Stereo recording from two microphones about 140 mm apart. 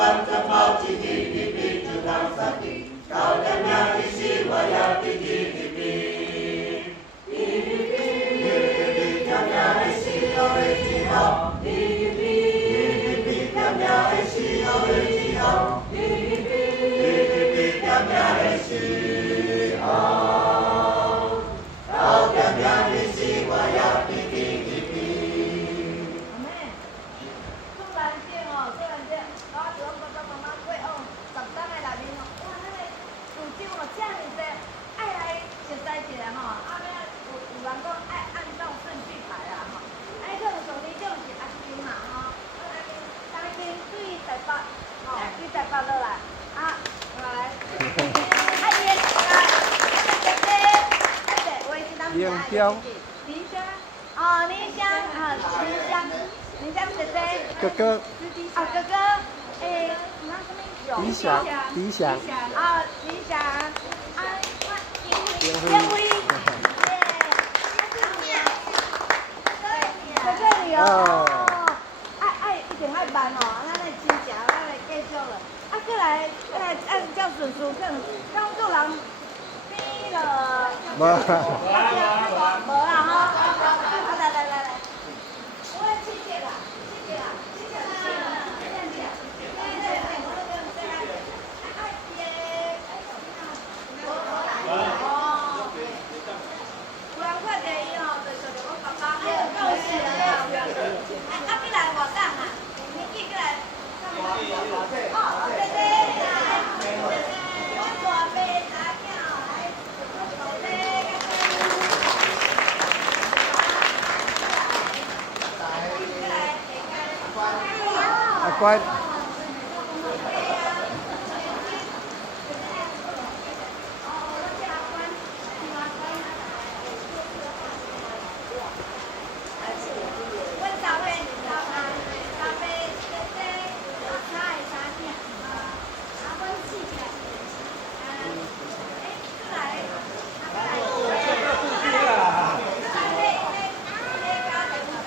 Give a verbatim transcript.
林香，林香，哦，林香，啊，林香，林香姐姐，哥哥，啊，哥哥，诶，什么什么？理想，理想，啊，理想，啊，天辉，耶，在这里哦，爱爱一定爱办哦，咱来真正，咱来继续了，啊，过来，过来，按照顺序，看，刚做人。无，无啦哈！啊来来来来，我来谢谢啦，谢谢啦，谢谢啦，谢谢，对对对，我那个在那，哎耶，无无啦，哦，有人看电影吼，就想着我爸爸，哎呦，够死啦！哎，啊，你来活动啊？你记过来？哦，对对对，我大伯大囝。乖。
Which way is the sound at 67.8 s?
40° left (ahead or behind).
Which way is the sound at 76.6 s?
15° left (ahead or behind).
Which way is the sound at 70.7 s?
20° left (ahead or behind).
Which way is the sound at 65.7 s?
15° left (ahead or behind).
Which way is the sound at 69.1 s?
20° right (ahead or behind).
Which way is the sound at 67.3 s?
45° left (ahead or behind).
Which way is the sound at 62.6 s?
5° left (ahead or behind).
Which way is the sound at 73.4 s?
10° right (ahead or behind).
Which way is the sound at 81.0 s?
25° left (ahead or behind).